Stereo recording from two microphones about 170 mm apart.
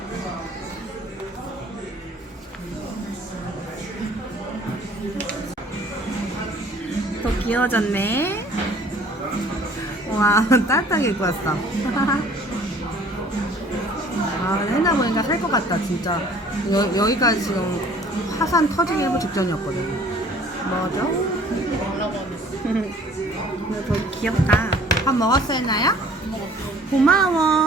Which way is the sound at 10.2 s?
15° left (ahead or behind).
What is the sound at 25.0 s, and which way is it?
Speech, 20° left (ahead or behind).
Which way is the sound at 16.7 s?
25° left (ahead or behind).